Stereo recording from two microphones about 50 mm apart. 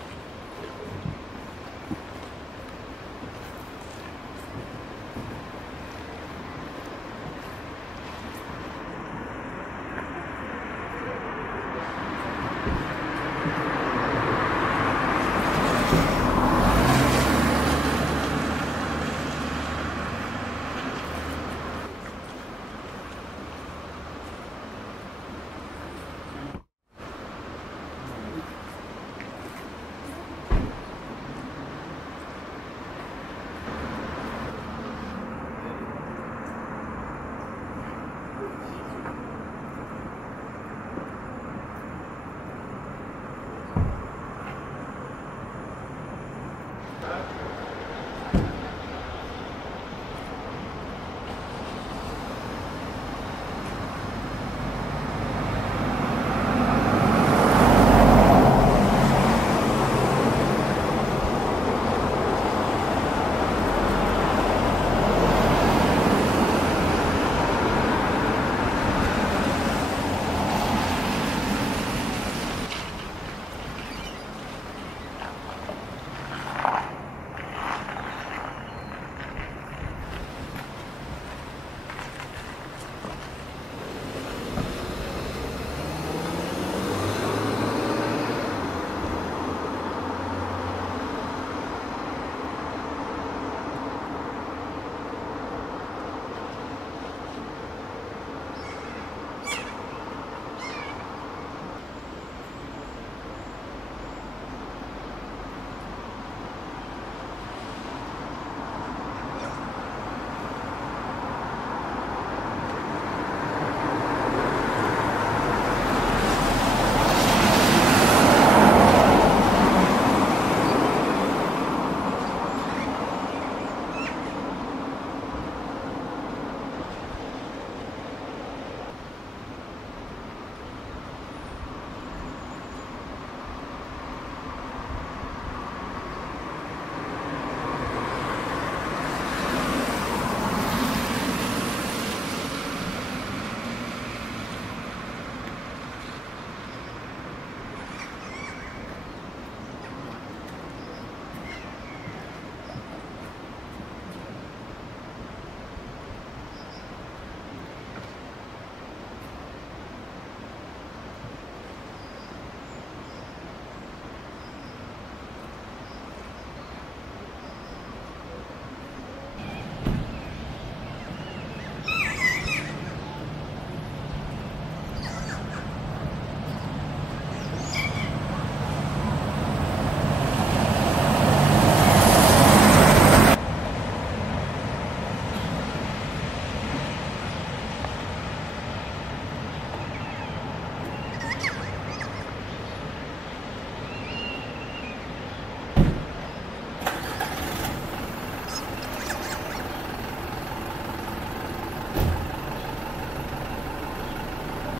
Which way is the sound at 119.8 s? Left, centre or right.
Centre.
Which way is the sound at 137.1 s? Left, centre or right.
Centre.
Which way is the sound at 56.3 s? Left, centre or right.
Centre.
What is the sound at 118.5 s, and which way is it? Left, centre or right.
Vehicle, right.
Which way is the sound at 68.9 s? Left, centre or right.
Centre.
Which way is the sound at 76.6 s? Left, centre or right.
Right.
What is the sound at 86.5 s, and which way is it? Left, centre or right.
Vehicle, centre.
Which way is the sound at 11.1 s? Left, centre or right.
Centre.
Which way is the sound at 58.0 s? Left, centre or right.
Centre.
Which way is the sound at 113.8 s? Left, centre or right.
Centre.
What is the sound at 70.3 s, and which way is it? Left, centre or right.
Vehicle, centre.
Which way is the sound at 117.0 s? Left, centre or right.
Centre.